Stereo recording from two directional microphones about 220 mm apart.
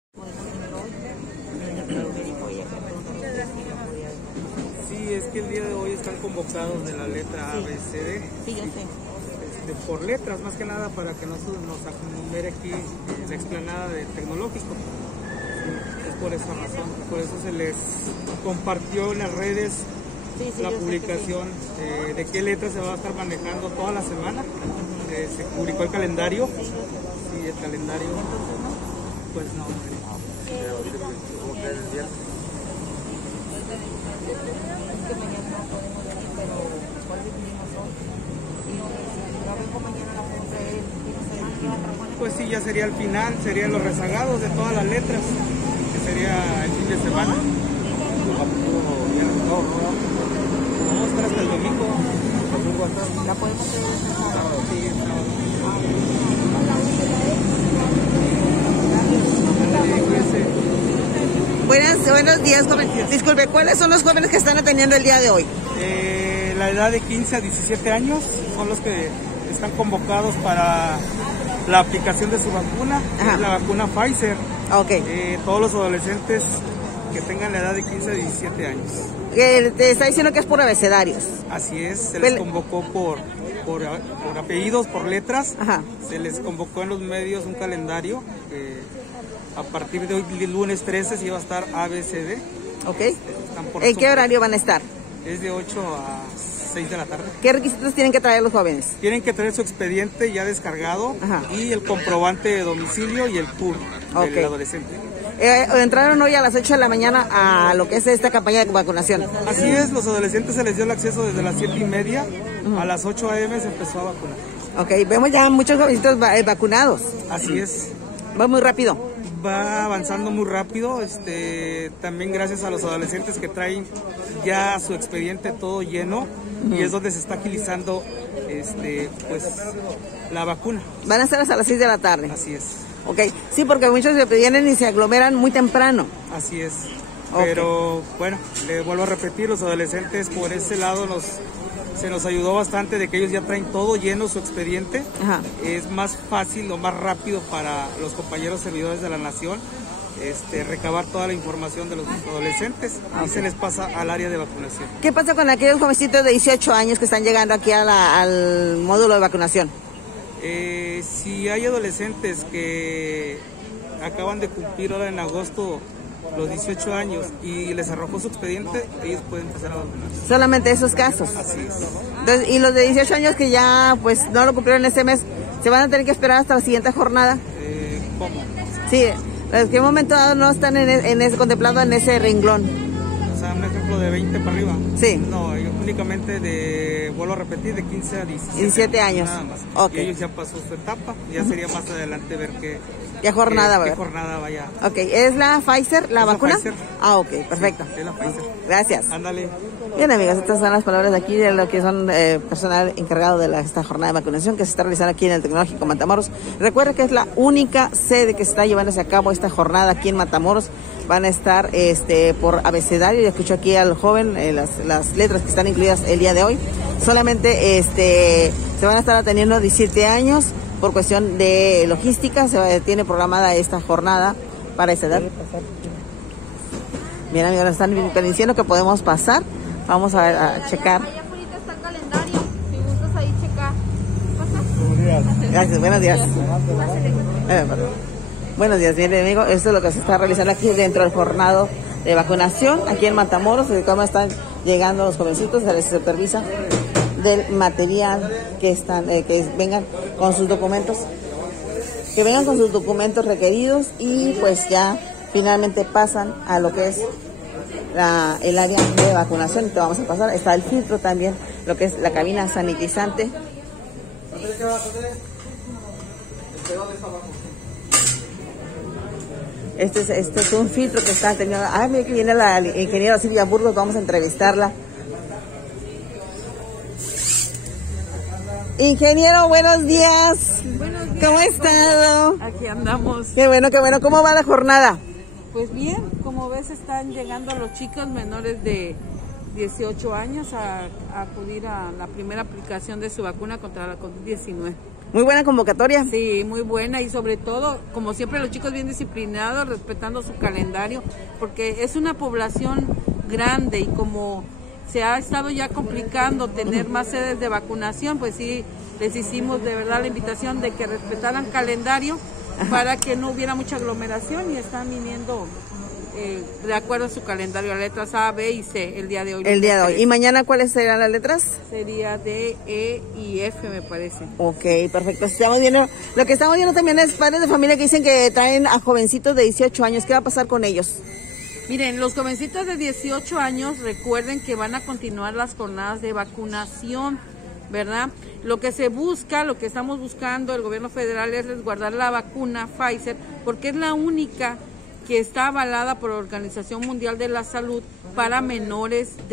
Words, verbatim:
Sí, es que el día de hoy están convocados de la letra A, B, C, D. Sí, yo sé. Este, por letras, más que nada, para que nos, nos acumule aquí eh, la explanada del tecnológico. Sí, es por esa razón, por eso se les compartió en las redes sí, sí, la publicación sí. eh, de qué letra se va a estar manejando toda la semana. Eh, se publicó el calendario. Sí, sí, el calendario. Entonces, ¿no? Pues no. Eh, Es que mañana no podemos venir, pero ¿cuál decidimos hoy? Y si la vengo mañana la puedo traer, pues sí, ya sería el final, serían los rezagados de todas las letras, que sería el fin de semana. Vamos a estar hasta el domingo. ¿La podemos traer el sábado? Sí, el sábado. Buenas, buenos días, joven. Disculpe, ¿cuáles son los jóvenes que están atendiendo el día de hoy? Eh, la edad de quince a diecisiete años son los que están convocados para la aplicación de su vacuna, que es la vacuna Pfizer. Okay. Eh, todos los adolescentes que tengan la edad de quince a diecisiete años. Eh, te está diciendo que es por abecedarios. Así es, se les convocó por, por, por apellidos, por letras. Ajá. Se les convocó en los medios un calendario. Eh, A partir de hoy, lunes trece, sí va a estar A, B, C, D. Ok. Están por ¿En qué horario van a estar? Es de ocho a seis de la tarde. ¿Qué requisitos tienen que traer los jóvenes? Tienen que traer su expediente ya descargado. Ajá. Y el comprobante de domicilio y el C U R okay. del adolescente. Eh, entraron hoy a las ocho de la mañana a lo que es esta campaña de vacunación. Así es, los adolescentes se les dio el acceso desde las siete y media. Uh-huh. A las ocho a eme se empezó a vacunar. Ok, vemos ya muchos jovencitos vacunados. Así es. Va muy rápido. Va avanzando muy rápido, este, también gracias a los adolescentes que traen ya su expediente todo lleno. Uh-huh. Y es donde se está agilizando este, pues, la vacuna. Van a estar hasta las seis de la tarde. Así es. Ok, sí, porque muchos se vienen y se aglomeran muy temprano. Así es, okay. Pero bueno, le vuelvo a repetir, los adolescentes por ese lado nos, se nos ayudó bastante de que ellos ya traen todo lleno su expediente. Ajá. Es más fácil o más rápido para los compañeros servidores de la nación este, recabar toda la información de los adolescentes y se les pasa al área de vacunación. ¿Qué pasa con aquellos jovencitos de dieciocho años que están llegando aquí a la, al módulo de vacunación? Eh, si hay adolescentes que acaban de cumplir ahora en agosto los dieciocho años y les arrojó su expediente, ellos pueden empezar a vacunar. Solamente esos casos. Así es. Entonces, y los de dieciocho años que ya pues no lo cumplieron este mes, ¿se van a tener que esperar hasta la siguiente jornada? Eh, ¿Cómo? Sí, los que en un momento dado no están en, en ese, contemplado en ese renglón. O sea, un ejemplo de veinte para arriba. Sí. No, únicamente de, vuelvo a repetir, de quince a diecisiete, diecisiete años. Nada más. Okay. Y ellos ya pasó su etapa, ya sería más adelante ver qué... ¿Qué jornada va a haber? ¿Qué jornada vaya? Ok, ¿es la Pfizer, la ¿Es vacuna? La Pfizer? Ah, ok, perfecto. Sí, es la Pfizer. Gracias. Ándale. Bien, amigos, estas son las palabras de aquí de lo que son eh, personal encargado de la, esta jornada de vacunación que se está realizando aquí en el Tecnológico Matamoros. Recuerda que es la única sede que se está llevándose a cabo esta jornada aquí en Matamoros. Van a estar este por abecedario. Yo escucho aquí al joven eh, las, las letras que están incluidas el día de hoy. Solamente este se van a estar atendiendo diecisiete años por cuestión de logística. Se tiene programada esta jornada para esa edad. Bien, amigos, nos están diciendo que podemos pasar. Vamos a, a checar. Allá afuera está el calendario. Si gustas ahí checar. Buenos días. Gracias, buenos días. Eh, buenos días, bien, amigo. Esto es lo que se está realizando aquí dentro del jornado de vacunación. Aquí en Matamoros, de cómo están llegando los jovencitos, se les supervisa del material que están, eh, que vengan con sus documentos, que vengan con sus documentos requeridos y pues ya finalmente pasan a lo que es La, el área de vacunación. Te vamos a pasar, está el filtro también, lo que es la cabina sanitizante. Este es, este es un filtro que está teniendo. Ah, mira que viene la ingeniera Silvia Burgos, vamos a entrevistarla. Ingeniero, buenos días. Buenos días. ¿Cómo ha estado? Aquí andamos. Qué bueno, qué bueno. ¿Cómo va la jornada? Pues bien, como ves están llegando los chicos menores de dieciocho años a, a acudir a la primera aplicación de su vacuna contra la COVID diecinueve. Muy buena convocatoria. Sí, muy buena y sobre todo, como siempre, los chicos bien disciplinados, respetando su calendario, porque es una población grande y como se ha estado ya complicando tener más sedes de vacunación, pues sí, les hicimos de verdad la invitación de que respetaran calendario. Ajá. Para que no hubiera mucha aglomeración y están viniendo eh, de acuerdo a su calendario, letras A, B y C el día de hoy. El día de hoy. ¿Y mañana cuáles serán las letras? Sería D, E y F, me parece. Ok, perfecto. Estamos viendo, lo que estamos viendo también es padres de familia que dicen que traen a jovencitos de dieciocho años. ¿Qué va a pasar con ellos? Miren, los jovencitos de dieciocho años, recuerden que van a continuar las jornadas de vacunación, ¿verdad? Lo que se busca, lo que estamos buscando el gobierno federal es resguardar la vacuna Pfizer, porque es la única que está avalada por la Organización Mundial de la Salud para menores de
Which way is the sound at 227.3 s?
25° left (ahead or behind).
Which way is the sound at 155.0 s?
45° left (ahead or behind).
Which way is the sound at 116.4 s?
45° left (ahead or behind).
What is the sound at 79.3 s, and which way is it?
Speech, 45° left (ahead or behind).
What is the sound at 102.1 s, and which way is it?
Speech, centre (ahead or behind).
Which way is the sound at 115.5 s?
45° left (ahead or behind).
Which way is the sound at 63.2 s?
50° right (ahead or behind).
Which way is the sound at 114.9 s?
45° left (ahead or behind).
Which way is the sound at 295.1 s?
45° left (ahead or behind).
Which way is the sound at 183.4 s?
Centre (ahead or behind).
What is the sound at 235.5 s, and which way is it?
Speech, 35° left (ahead or behind).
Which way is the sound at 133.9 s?
50° left (ahead or behind).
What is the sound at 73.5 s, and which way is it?
Speech, 5° left (ahead or behind).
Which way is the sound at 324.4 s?
40° left (ahead or behind).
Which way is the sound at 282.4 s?
15° right (ahead or behind).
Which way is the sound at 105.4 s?
45° left (ahead or behind).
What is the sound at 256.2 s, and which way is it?
Speech, 15° left (ahead or behind).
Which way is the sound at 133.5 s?
30° left (ahead or behind).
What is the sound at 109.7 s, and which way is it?
Speech, centre (ahead or behind).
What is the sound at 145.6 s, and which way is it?
Speech, centre (ahead or behind).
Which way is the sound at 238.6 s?
30° left (ahead or behind).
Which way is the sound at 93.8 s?
45° left (ahead or behind).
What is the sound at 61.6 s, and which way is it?
Vehicle, 45° right (ahead or behind).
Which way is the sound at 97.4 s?
45° left (ahead or behind).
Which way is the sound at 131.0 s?
45° left (ahead or behind).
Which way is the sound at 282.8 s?
Centre (ahead or behind).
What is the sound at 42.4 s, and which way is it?
Speech, centre (ahead or behind).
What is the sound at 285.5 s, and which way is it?
Speech, 15° right (ahead or behind).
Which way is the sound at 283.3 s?
25° left (ahead or behind).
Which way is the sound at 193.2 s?
40° left (ahead or behind).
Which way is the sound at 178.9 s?
50° left (ahead or behind).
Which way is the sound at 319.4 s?
45° left (ahead or behind).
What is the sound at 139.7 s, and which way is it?
Speech, 5° right (ahead or behind).